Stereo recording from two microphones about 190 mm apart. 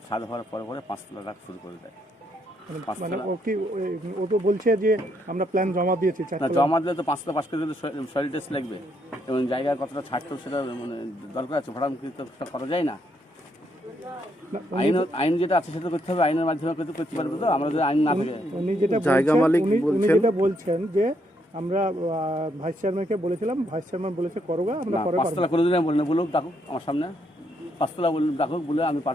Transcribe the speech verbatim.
স্বাদ হওয়ার পরে পরে পাঁচতলা রাখা শুরু করে দেয়। মানে ও কি ও তো বলছে যে আমরা প্ল্যান জমা দিয়েছি, না জমা দিলে তো পাঁচতলা পাশ করে দিলে সয়েল টেস্ট লাগবে এবং জায়গায় কতটা ছাড়তো সেটা মানে দরকার আছে, ভাড়ামুখী তো করা যায় না। আইন আইন যেটা আছে সেটা করতে হবে, আইনের মাধ্যমে করতে করতে পারবে তো। আমরা যদি আইন না থাকে, উনি যেটা জায়গা মালিক উনি যেটা বলছেন যে আমরা ভাইস চেয়ারম্যানকে বলেছিলাম, ভাইস চেয়ারম্যান বলেছে করোগা, আমরা পরে পাঁচতলা করে দিলাম বলে না, বলুক ডাকুক আমার সামনে পাঁচতলা বলুক ডাকুক বলে আমি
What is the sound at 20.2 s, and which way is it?
Speech, 40° right (ahead or behind).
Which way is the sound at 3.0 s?
45° right (ahead or behind).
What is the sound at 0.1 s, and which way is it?
A man's voice, 20° left (ahead or behind).